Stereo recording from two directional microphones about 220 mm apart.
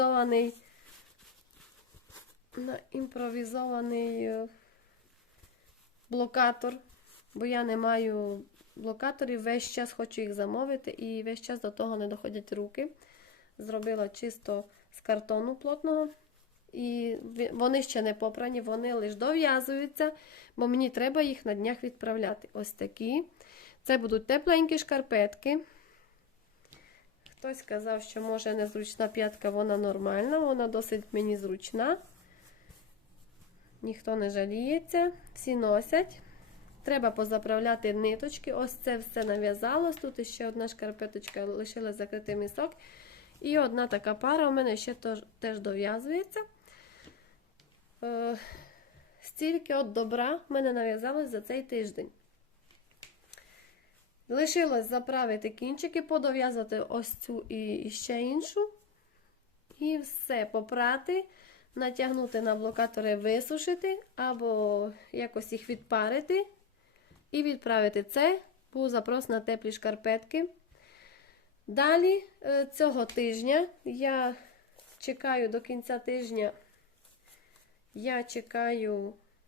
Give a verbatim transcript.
імпровізований, на імпровізований блокатор, бо я не маю блокаторів, весь час хочу їх замовити і весь час до того не доходять руки. Зробила чисто з картону плотного. І вони ще не попрані, вони лише дов'язуються, бо мені треба їх на днях відправляти. Ось такі. Це будуть тепленькі шкарпетки. Хтось сказав, що може незручна п'ятка, вона нормальна, вона досить мені зручна. Ніхто не жаліється, всі носять. Треба позаправляти ниточки. Ось це все нав'язалось. Тут ще одна шкарпеточка лишила закритий місок. І одна така пара у мене ще теж дов'язується. Е, стільки от добра в мене нав'язалось за цей тиждень. Лишилось заправити кінчики, подов'язати ось цю і ще іншу. І все попрати, натягнути на блокатори, висушити, або якось їх відпарити і відправити. Це був запрос на теплі шкарпетки. Далі цього тижня я чекаю до кінця тижня, я чекаю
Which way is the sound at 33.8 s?
40° left (ahead or behind).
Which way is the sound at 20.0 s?
45° left (ahead or behind).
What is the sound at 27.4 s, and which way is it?
Speech, 45° left (ahead or behind).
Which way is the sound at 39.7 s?
40° left (ahead or behind).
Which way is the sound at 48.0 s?
45° left (ahead or behind).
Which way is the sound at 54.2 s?
45° left (ahead or behind).